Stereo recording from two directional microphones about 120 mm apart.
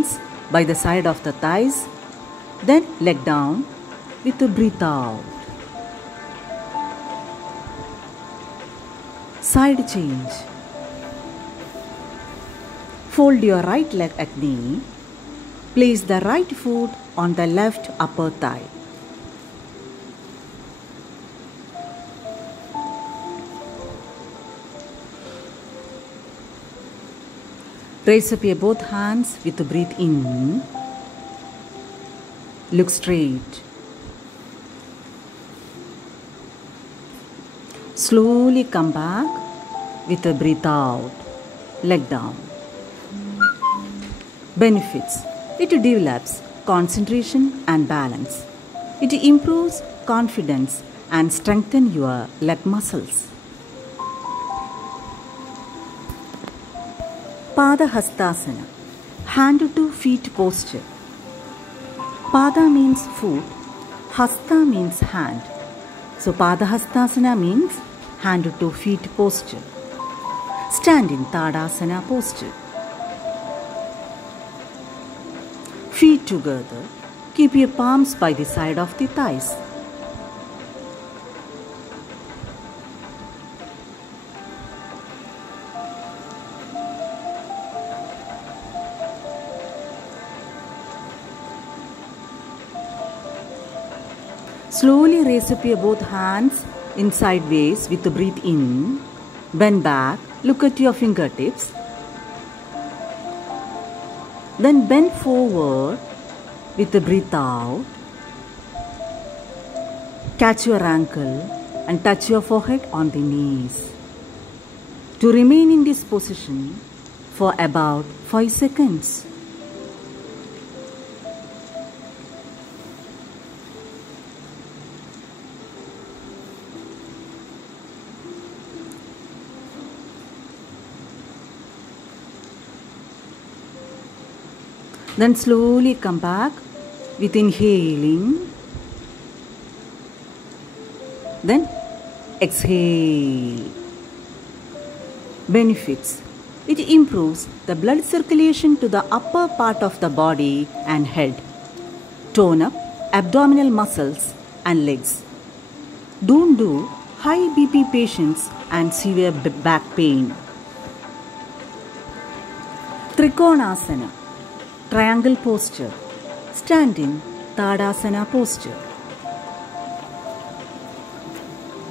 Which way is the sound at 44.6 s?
Centre (ahead or behind).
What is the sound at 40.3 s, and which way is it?
Speech, 10° left (ahead or behind).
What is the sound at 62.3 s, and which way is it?
A woman's voice, 10° left (ahead or behind).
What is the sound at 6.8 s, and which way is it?
Music, 20° left (ahead or behind).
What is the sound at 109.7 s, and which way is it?
Music, 20° left (ahead or behind).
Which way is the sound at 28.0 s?
Centre (ahead or behind).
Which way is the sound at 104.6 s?
10° left (ahead or behind).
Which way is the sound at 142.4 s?
5° left (ahead or behind).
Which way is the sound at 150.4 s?
Centre (ahead or behind).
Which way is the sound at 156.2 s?
20° left (ahead or behind).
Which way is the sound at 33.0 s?
Centre (ahead or behind).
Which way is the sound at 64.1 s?
15° left (ahead or behind).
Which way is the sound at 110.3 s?
10° left (ahead or behind).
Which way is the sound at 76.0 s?
5° left (ahead or behind).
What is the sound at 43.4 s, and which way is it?
Whistling, 20° left (ahead or behind).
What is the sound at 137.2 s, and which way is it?
Speech, 5° left (ahead or behind).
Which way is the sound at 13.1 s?
10° left (ahead or behind).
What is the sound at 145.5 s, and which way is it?
A woman's voice, 10° left (ahead or behind).